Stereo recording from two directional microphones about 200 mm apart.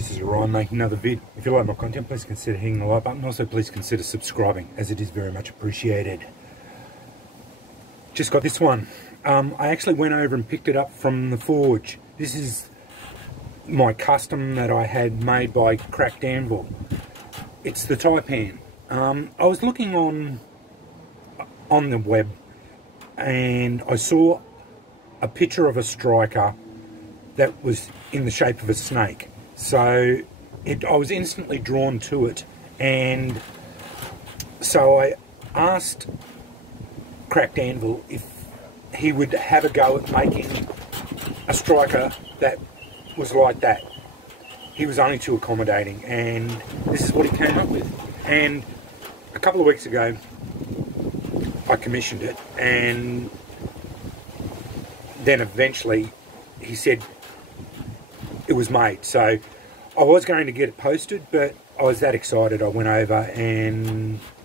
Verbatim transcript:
This is Ryan making another vid. If you like my content, please consider hitting the like button. Also, please consider subscribing, as it is very much appreciated. Just got this one. Um, I actually went over and picked it up from the forge. This is my custom that I had made by Cracked Anvil. It's the Taipan. Um, I was looking on on the web and I saw a picture of a striker that was in the shape of a snake. So it, I was instantly drawn to it, and so I asked Cracked Anvil if he would have a go at making a striker that was like that. He was only too accommodating, and this is what he came up with. And a couple of weeks ago I commissioned it, and then eventually he said it was made. So I was going to get it posted, but I was that excited I went over and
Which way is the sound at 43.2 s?
50° right (ahead or behind).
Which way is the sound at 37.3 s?
50° right (ahead or behind).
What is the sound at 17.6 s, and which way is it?
Speech, 55° right (ahead or behind).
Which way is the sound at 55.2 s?
50° right (ahead or behind).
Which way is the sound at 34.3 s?
50° right (ahead or behind).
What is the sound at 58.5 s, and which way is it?
Speech, 50° right (ahead or behind).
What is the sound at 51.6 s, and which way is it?
Speech, 55° right (ahead or behind).